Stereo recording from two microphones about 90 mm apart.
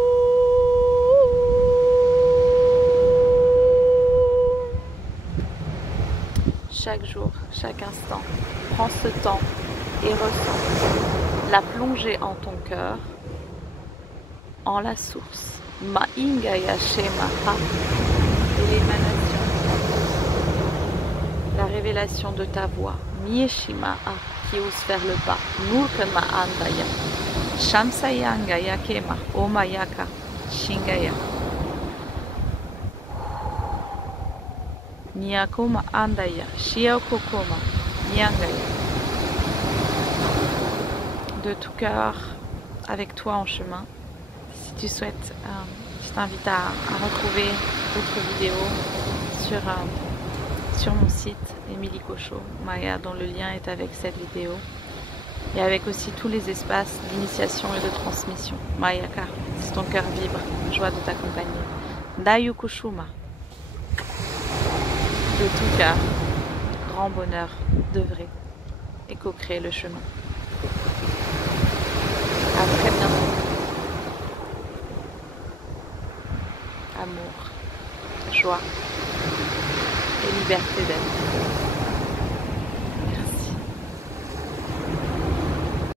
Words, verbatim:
Chaque jour, chaque instant, prends ce temps et ressens la plongée en ton cœur, en la source, Ma'inga Yashemaha, et l'émanation, la révélation de ta voix, Mieshima'a, qui ose faire le pas, Nurkama Andaya, Shamsayanga Yakema, Omayaka, Shingaya. Nyakoma Andaya, Shiokokoma, Nyangaya. De tout cœur, avec toi en chemin. Si tu souhaites, euh, je t'invite à, à retrouver d'autres vidéos sur, euh, sur mon site, Émilie Cochot, Maya, dont le lien est avec cette vidéo. Et avec aussi tous les espaces d'initiation et de transmission. Mayaka, si ton cœur vibre, joie de t'accompagner. Dayukushuma. De tout cœur, grand bonheur d'œuvrer et co-créer le chemin. À très bientôt. Amour, joie et liberté d'être.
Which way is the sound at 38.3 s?
45° right (ahead or behind).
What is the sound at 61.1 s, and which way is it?
Speech, 50° right (ahead or behind).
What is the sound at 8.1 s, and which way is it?
Speech, 35° right (ahead or behind).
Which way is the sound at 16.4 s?
15° left (ahead or behind).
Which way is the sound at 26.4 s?
45° right (ahead or behind).